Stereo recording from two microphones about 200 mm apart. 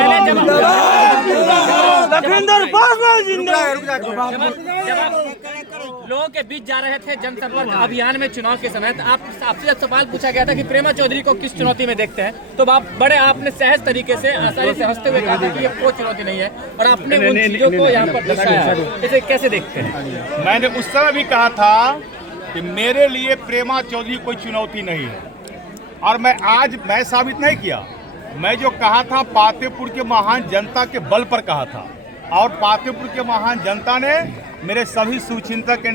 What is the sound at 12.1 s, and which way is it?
Speech, 65° right (ahead or behind).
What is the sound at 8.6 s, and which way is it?
Speech, 70° right (ahead or behind).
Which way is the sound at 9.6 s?
45° right (ahead or behind).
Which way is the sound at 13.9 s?
85° right.